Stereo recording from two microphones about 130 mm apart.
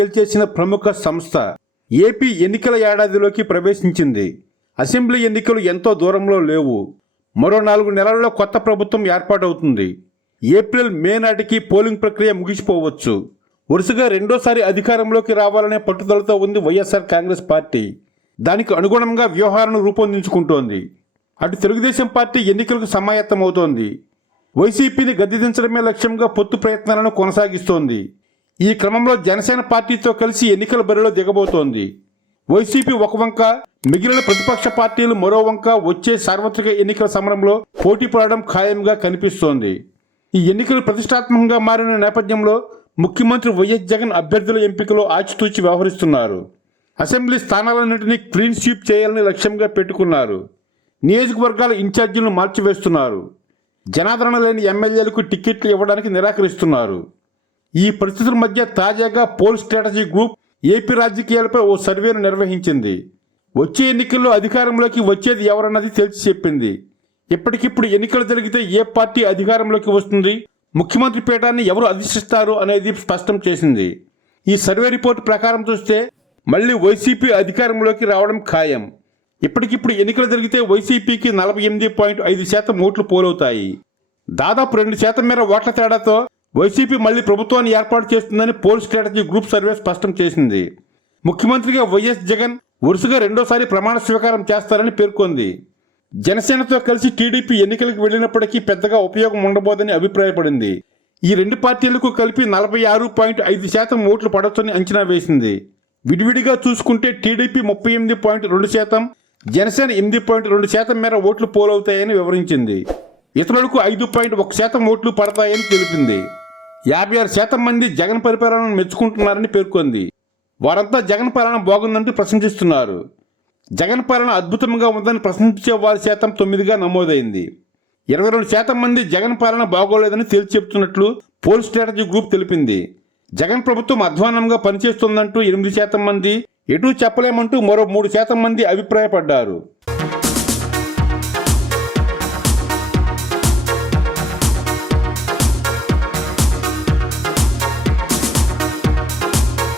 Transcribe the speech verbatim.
చేసిన ప్రముఖ సంస్థ ఏపీ ఎన్నికల ఏడాదిలోకి ప్రవేశించింది. అసెంబ్లీ ఎన్నికలు ఎంతో దూరంలో లేవు. మరో నాలుగు నెలల్లో కొత్త ప్రభుత్వం ఏర్పాటవుతుంది. ఏప్రిల్ మే నాటికి పోలింగ్ ప్రక్రియ ముగిసిపోవచ్చు. వరుసగా రెండోసారి అధికారంలోకి రావాలనే పట్టుదలతో ఉంది వైఎస్ఆర్ కాంగ్రెస్ పార్టీ. దానికి అనుగుణంగా వ్యూహాలను రూపొందించుకుంటోంది. అటు తెలుగుదేశం పార్టీ ఎన్నికలకు సమాయత్తమవుతోంది. వైసీపీని గద్దెదించడమే లక్ష్యంగా పొత్తు ప్రయత్నాలను కొనసాగిస్తోంది. ఈ క్రమంలో జనసేన పార్టీతో కలిసి ఎన్నికల బరిలో దిగబోతోంది. వైసీపీ ఒక వంక, మిగిలిన ప్రతిపక్ష పార్టీలు మరో వంక వచ్చే సార్వత్రిక ఎన్నికల సమరంలో పోటీ పడడం ఖాయంగా కనిపిస్తోంది. ఈ ఎన్నికలు ప్రతిష్టాత్మకంగా మారిన నేపథ్యంలో ముఖ్యమంత్రి వైఎస్ జగన్ అభ్యర్థుల ఎంపికలో ఆచితూచి వ్యవహరిస్తున్నారు. అసెంబ్లీ స్థానాలన్నింటినీ క్లీన్ స్వీప్ చేయాలని లక్ష్యంగా పెట్టుకున్నారు. నియోజకవర్గాల ఇన్ఛార్జీలను మార్చివేస్తున్నారు. జనాదరణ లేని ఎమ్మెల్యేలకు టికెట్లు ఇవ్వడానికి నిరాకరిస్తున్నారు. ఈ పరిస్థితుల మధ్య తాజాగా పోల్ స్ట్రాటజీ గ్రూప్ ఏపీ రాజకీయాలపై ఓ సర్వేను నిర్వహించింది. వచ్చే ఎన్నికల్లో అధికారంలోకి వచ్చేది ఎవరన్నది తేల్చి చెప్పింది. ఇప్పటికిప్పుడు ఎన్నికలు జరిగితే ఏ పార్టీ అధికారంలోకి వస్తుంది, ముఖ్యమంత్రి పీఠాన్ని ఎవరు అధిష్టిస్తారు అనేది స్పష్టం చేసింది. ఈ సర్వే రిపోర్టు ప్రకారం చూస్తే మళ్లీ వైసీపీ అధికారంలోకి రావడం ఖాయం. ఇప్పటికిప్పుడు ఎన్నికలు జరిగితే వైసీపీకి నలభై ఎనిమిది పాయింట్ ఐదు శాతం ఓట్లు పోలవుతాయి. దాదాపు రెండు శాతం మేర ఓట్ల తేడాతో వైసీపీ మళ్లీ ప్రభుత్వాన్ని ఏర్పాటు చేస్తుందని పోల్ స్ట్రాటజీ గ్రూప్ సర్వే స్పష్టం చేసింది. ముఖ్యమంత్రిగా వైఎస్ జగన్ వరుసగా రెండోసారి ప్రమాణ స్వీకారం చేస్తారని పేర్కొంది. జనసేనతో కలిసి టీడీపీ ఎన్నికలకు వెళ్లినప్పటికీ పెద్దగా ఉపయోగం ఉండబోదని అభిప్రాయపడింది. ఈ రెండు పార్టీలకు కలిపి నలభై ఆరు పాయింట్ ఐదు శాతం ఓట్లు పడొచ్చని అంచనా వేసింది. విడివిడిగా చూసుకుంటే టీడీపీ ముప్పై ఎనిమిది పాయింట్ రెండు శాతం, జనసేన ఎనిమిది పాయింట్ రెండు శాతం మేర ఓట్లు పోలవుతాయని వివరించింది. ఇతరులకు ఐదు పాయింట్ ఒక శాతం ఓట్లు పడతాయని తెలిపింది. యాభై ఆరు శాతం మంది జగన్ పరిపాలనను మెచ్చుకుంటున్నారని పేర్కొంది. వారంతా జగన్ పాలన బాగుందంటూ ప్రశంసిస్తున్నారు. జగన్ పాలన అద్భుతంగా ఉందని ప్రశంసించే వారి శాతం తొమ్మిదిగా నమోదైంది. ఇరవై రెండు శాతం మంది జగన్ పాలన బాగోలేదని తేల్చి చెబుతున్నట్లు పోల్ స్ట్రాటజీ గ్రూప్ తెలిపింది. జగన్ ప్రభుత్వం అధ్వానంగా పనిచేస్తుందంటూ ఎనిమిది శాతం మంది, ఎటూ చెప్పలేమంటూ మరో మూడు శాతం మంది అభిప్రాయపడ్డారు.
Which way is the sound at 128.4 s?
40° left (ahead or behind).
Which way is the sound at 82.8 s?
55° left (ahead or behind).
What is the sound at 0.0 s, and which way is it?
A man's voice, 35° left (ahead or behind).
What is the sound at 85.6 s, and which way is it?
A man's voice, 45° left (ahead or behind).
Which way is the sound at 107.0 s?
40° left (ahead or behind).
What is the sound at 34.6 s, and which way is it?
A man's voice, 40° left (ahead or behind).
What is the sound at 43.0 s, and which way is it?
A man's voice, 45° left (ahead or behind).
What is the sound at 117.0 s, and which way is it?
A man's voice, 40° left (ahead or behind).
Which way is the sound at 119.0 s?
25° left (ahead or behind).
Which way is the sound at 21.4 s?
40° left (ahead or behind).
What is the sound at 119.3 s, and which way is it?
A man's voice, 45° left (ahead or behind).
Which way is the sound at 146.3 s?
Centre (ahead or behind).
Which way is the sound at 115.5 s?
Centre (ahead or behind).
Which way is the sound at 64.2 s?
45° left (ahead or behind).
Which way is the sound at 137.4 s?
55° left (ahead or behind).